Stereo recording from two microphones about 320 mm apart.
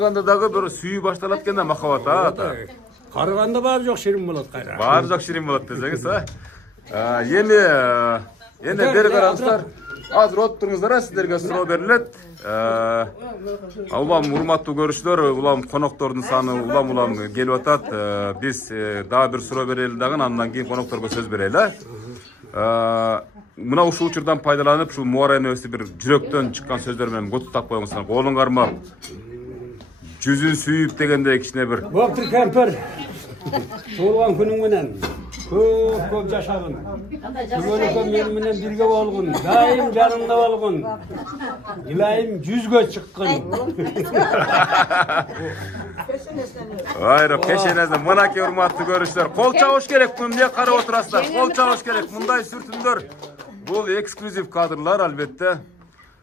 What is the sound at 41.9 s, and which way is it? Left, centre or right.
Speech, centre.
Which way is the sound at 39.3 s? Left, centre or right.
Centre.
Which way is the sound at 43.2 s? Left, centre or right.
Centre.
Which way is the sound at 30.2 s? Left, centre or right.
Centre.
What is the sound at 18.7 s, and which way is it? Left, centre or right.
A man's voice, centre.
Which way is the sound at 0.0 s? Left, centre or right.
Centre.